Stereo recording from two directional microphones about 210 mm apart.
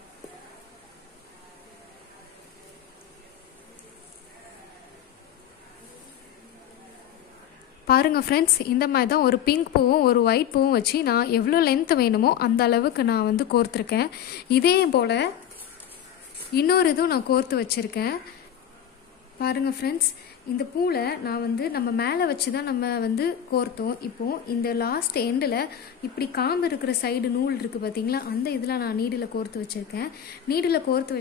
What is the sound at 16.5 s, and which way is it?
A woman's voice, 50° left (ahead or behind).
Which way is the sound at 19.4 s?
50° left (ahead or behind).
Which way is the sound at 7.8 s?
45° left (ahead or behind).